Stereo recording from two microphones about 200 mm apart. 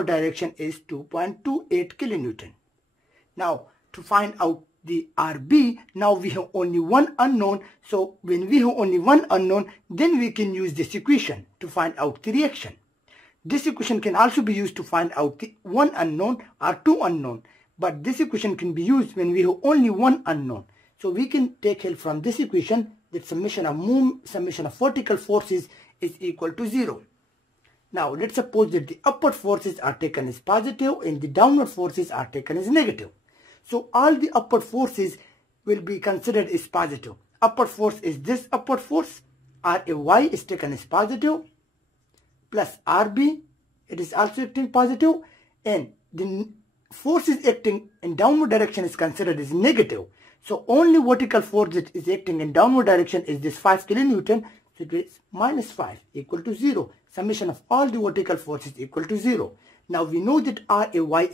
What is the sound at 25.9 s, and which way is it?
Chopping, 10° left (ahead or behind).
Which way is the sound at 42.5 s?
15° left (ahead or behind).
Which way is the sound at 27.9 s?
20° left (ahead or behind).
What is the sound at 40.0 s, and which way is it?
Speech, 20° left (ahead or behind).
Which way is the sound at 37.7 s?
5° left (ahead or behind).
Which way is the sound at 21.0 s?
15° left (ahead or behind).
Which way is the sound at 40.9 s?
20° left (ahead or behind).